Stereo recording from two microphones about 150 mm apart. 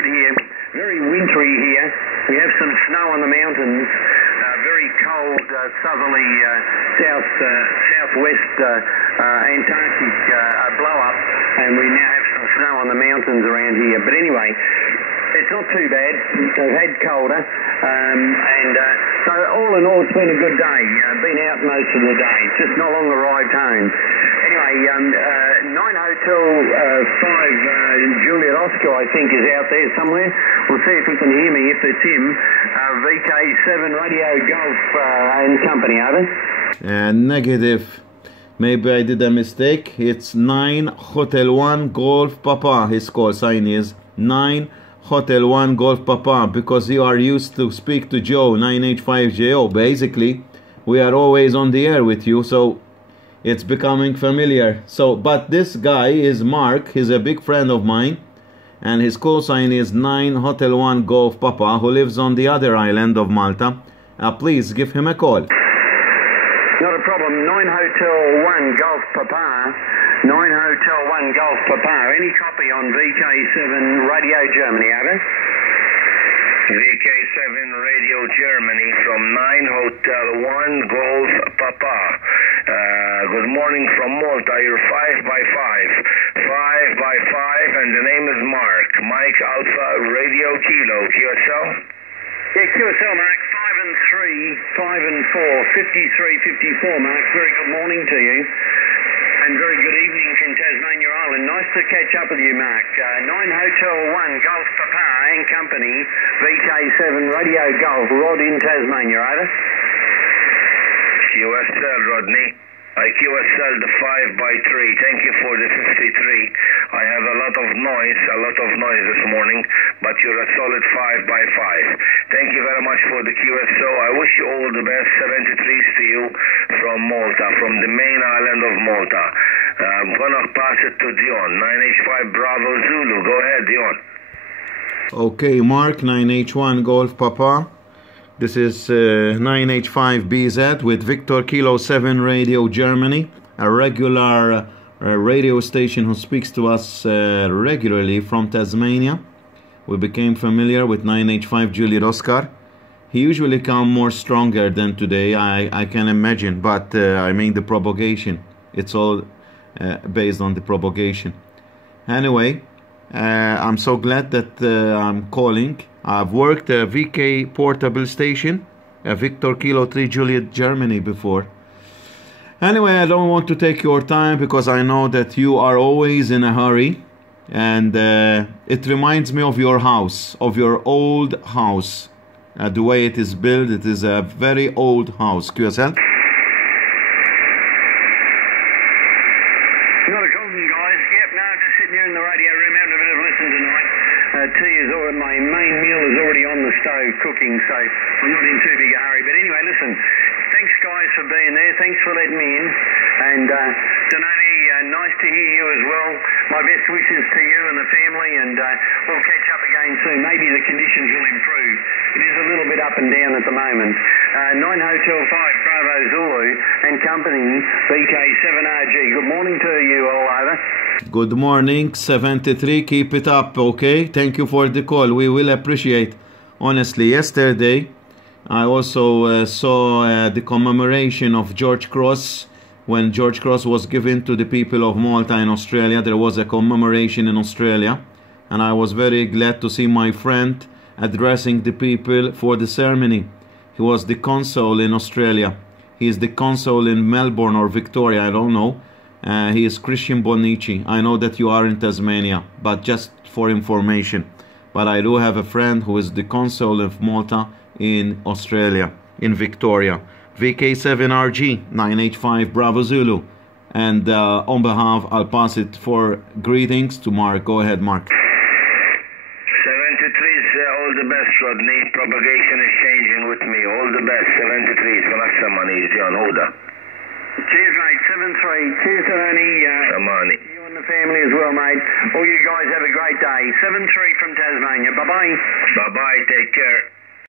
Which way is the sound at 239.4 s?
35° left (ahead or behind).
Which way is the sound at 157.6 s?
35° left (ahead or behind).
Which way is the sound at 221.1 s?
35° left (ahead or behind).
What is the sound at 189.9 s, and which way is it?
Radio, 30° right (ahead or behind).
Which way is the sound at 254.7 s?
30° left (ahead or behind).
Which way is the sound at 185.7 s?
25° left (ahead or behind).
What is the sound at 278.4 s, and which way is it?
Speech, 90° right.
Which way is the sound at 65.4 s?
45° right (ahead or behind).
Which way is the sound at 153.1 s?
40° left (ahead or behind).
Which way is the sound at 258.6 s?
20° left (ahead or behind).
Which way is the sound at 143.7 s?
35° left (ahead or behind).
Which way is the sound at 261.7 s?
25° left (ahead or behind).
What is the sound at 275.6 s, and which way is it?
Speech, 50° right (ahead or behind).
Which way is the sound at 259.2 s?
Centre (ahead or behind).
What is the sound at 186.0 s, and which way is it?
Radio, 35° right (ahead or behind).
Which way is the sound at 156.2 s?
15° left (ahead or behind).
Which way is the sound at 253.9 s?
15° left (ahead or behind).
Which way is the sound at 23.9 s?
50° right (ahead or behind).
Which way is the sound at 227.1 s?
20° left (ahead or behind).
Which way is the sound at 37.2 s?
30° left (ahead or behind).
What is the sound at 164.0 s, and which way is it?
Speech, 30° left (ahead or behind).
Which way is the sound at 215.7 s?
40° right (ahead or behind).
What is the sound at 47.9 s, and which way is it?
Speech, 30° left (ahead or behind).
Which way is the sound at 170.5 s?
30° left (ahead or behind).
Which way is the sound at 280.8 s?
90° right.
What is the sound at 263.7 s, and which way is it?
Speech, 40° left (ahead or behind).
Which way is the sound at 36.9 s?
15° left (ahead or behind).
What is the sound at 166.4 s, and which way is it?
Speech, 5° left (ahead or behind).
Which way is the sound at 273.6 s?
90° right.